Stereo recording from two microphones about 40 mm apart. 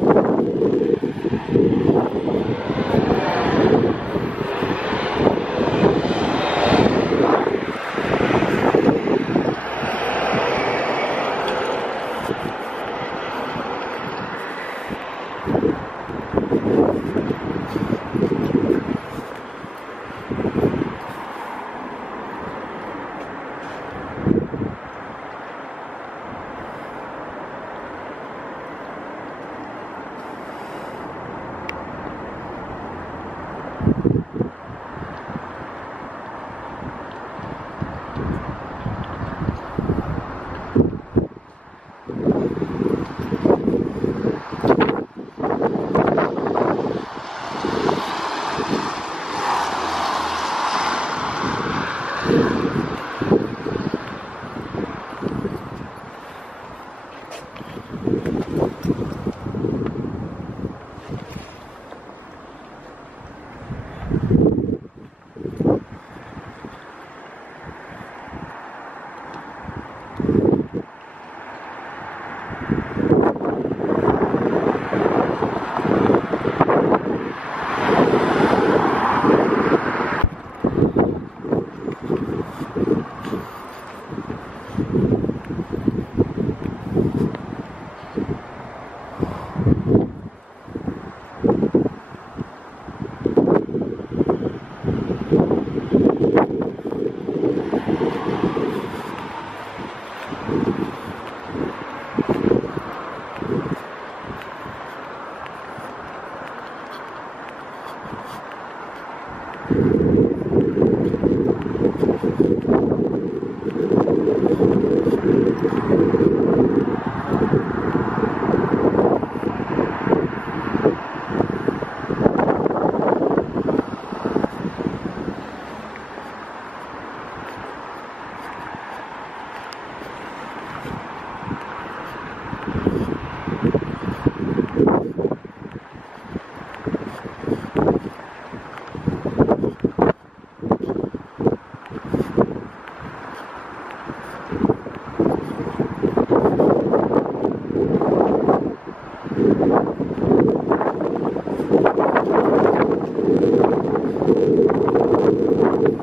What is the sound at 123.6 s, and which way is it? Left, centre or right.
Wind noise, left.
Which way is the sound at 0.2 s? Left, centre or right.
Centre.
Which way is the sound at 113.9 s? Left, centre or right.
Right.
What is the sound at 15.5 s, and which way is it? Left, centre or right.
Wind, left.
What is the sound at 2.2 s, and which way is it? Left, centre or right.
Vehicle, right.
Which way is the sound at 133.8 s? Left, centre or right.
Right.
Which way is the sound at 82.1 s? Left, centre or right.
Centre.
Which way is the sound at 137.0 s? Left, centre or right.
Centre.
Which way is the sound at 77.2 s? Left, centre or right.
Right.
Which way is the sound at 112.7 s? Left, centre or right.
Right.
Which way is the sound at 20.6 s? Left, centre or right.
Left.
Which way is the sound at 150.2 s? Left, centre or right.
Left.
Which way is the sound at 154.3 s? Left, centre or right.
Right.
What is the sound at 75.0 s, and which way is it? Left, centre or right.
Wind noise, right.